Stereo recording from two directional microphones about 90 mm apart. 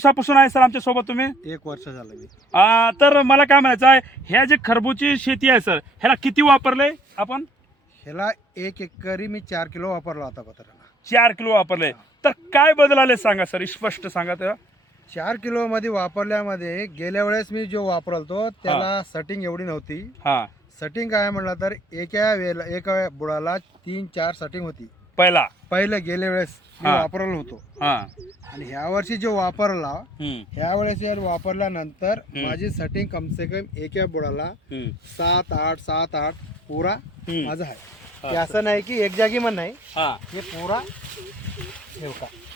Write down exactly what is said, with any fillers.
वर्षापासून आहे सर आमच्या सोबत तुम्ही? एक वर्ष झालं मी. तर मला काय म्हणायचं आहे, ह्या जे खरबूजची शेती आहे सर, ह्याला किती वापरले आपण? ह्याला एक एकरी मी चार किलो वापरला होता पत्राला. चार किलो वापरले, तर काय बदल आले सांगा सर, स्पष्ट सांगा. तर चार किलो मध्ये वापरल्यामध्ये गेल्या वेळेस मी जो वापरलतो त्याला सेटिंग एवढी नव्हती. हा सेटिंग काय म्हणलं तर एका वेळेला एका बुडाला तीन चार सेटिंग होती पहिला पहिले गेल्या वेळेस वापरलो होतो. आणि ह्या वर्षी जो वापरला ह्या वेळेस वापरल्यानंतर माझी सेटिंग कम से कम एका बुडाला सात आठ सात आठ पुरा माझा आहे. असं नाही की एक जागी पण नाही, हे पुरा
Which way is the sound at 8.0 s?
30° left (ahead or behind).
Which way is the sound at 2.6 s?
25° left (ahead or behind).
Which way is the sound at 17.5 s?
65° left (ahead or behind).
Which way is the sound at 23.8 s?
80° left.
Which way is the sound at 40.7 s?
75° left (ahead or behind).